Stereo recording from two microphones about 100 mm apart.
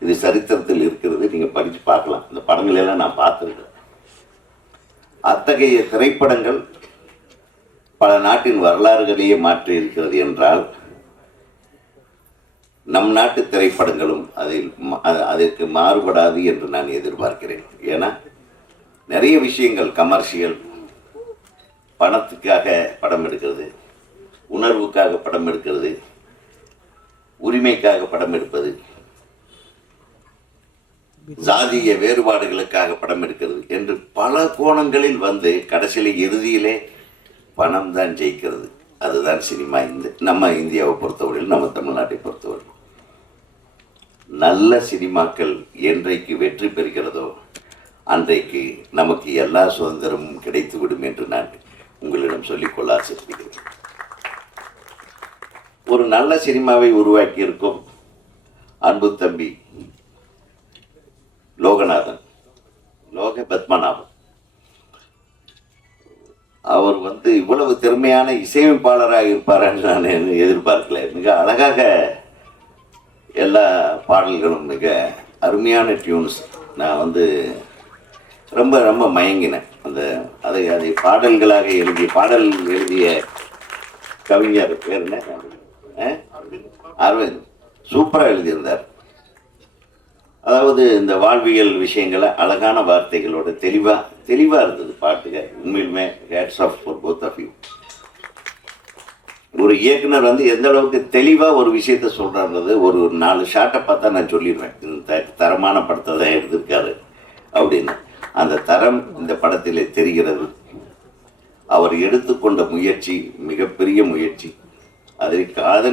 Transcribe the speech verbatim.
இது சரித்திரத்தில் இருக்கிறது, நீங்கள் படித்து பார்க்கலாம். இந்த படங்களெல்லாம் நான் பார்த்துருக்கேன். அத்தகைய திரைப்படங்கள் பல நாட்டின் வரலாறுகளையே மாற்றி இருக்கிறது என்றால் நம் நாட்டு திரைப்படங்களும் அதில் அதற்கு மாறுபடாது என்று நான் எதிர்பார்க்கிறேன். ஏன்னா நிறைய விஷயங்கள் கமர்ஷியல், பணத்துக்காக படம் எடுக்கிறது, உணர்வுக்காக படம் எடுக்கிறது, உரிமைக்காக படம் எடுப்பது, ஜாதிய வேறுபாடுகளுக்காக படம் எடுக்கிறது என்று பல கோணங்களில் வந்து கடைசியில் இறுதியிலே பணம் தான் ஜெயிக்கிறது. அதுதான் சினிமா. இந்த நம்ம இந்தியாவை பொறுத்தவரையில், நம்ம தமிழ்நாட்டை பொறுத்தவரை நல்ல சினிமாக்கள் என்றைக்கு வெற்றி பெறுகிறதோ அன்றைக்கு நமக்கு எல்லா சுதந்திரமும் கிடைத்துவிடும் என்று நான் உங்களிடம் சொல்லிக்கொள்ள ஆசைப்படுகிறேன். ஒரு நல்ல சினிமாவை உருவாக்கி இருக்கும் அன்பு தம்பி லோகநாதன், லோக பத்மநாபன், அவர் வந்து இவ்வளவு திறமையான இசையமைப்பாளராக இருப்பார்ன்னு நான் எதிர்பார்க்கல. மிக அழகாக எல்லா பாடல்களும், மிக அருமையான டியூன்ஸ். நான் வந்து ரொம்ப ரொம்ப மயங்கினேன். அந்த அதை அதை பாடல்களாக எழுதிய பாடல் எழுதிய கவிஞர் பேர் என்ன, அரவிந்த், சூப்பராக எழுதியிருந்தார். அதாவது இந்த வாழ்வியல் விஷயங்களை அழகான வார்த்தைகளோட தெளிவாக தெளிவாக இருந்தது பாட்டுக. உண்மையிலுமே hats off for both of you. ஒரு இயக்குனர் வந்து எந்த அளவுக்கு தெளிவாக ஒரு விஷயத்த சொல்கிறாருன்றது ஒரு நாலு ஷாட்டை பார்த்தா நான் சொல்லிடுவேன், இந்த தரமான படத்தை தான் எடுத்திருக்காரு அப்படின்னு. அந்த தரம் இந்த படத்திலே தெரிகிறது. அவர் எடுத்துக்கொண்ட முயற்சி மிகப்பெரிய முயற்சி. அதை காதல்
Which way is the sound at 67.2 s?
15° left (ahead or behind).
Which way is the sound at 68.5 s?
40° right (ahead or behind).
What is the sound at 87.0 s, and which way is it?
A man's voice, 15° left (ahead or behind).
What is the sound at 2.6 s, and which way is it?
A man's voice, 15° left (ahead or behind).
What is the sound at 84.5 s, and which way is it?
A man's voice, 15° left (ahead or behind).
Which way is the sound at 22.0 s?
15° left (ahead or behind).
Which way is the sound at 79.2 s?
15° left (ahead or behind).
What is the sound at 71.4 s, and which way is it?
A man's voice, 15° left (ahead or behind).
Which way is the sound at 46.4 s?
20° left (ahead or behind).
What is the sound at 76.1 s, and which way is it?
A man's voice, 15° left (ahead or behind).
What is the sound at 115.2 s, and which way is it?
A man's voice, 15° left (ahead or behind).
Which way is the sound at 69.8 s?
15° left (ahead or behind).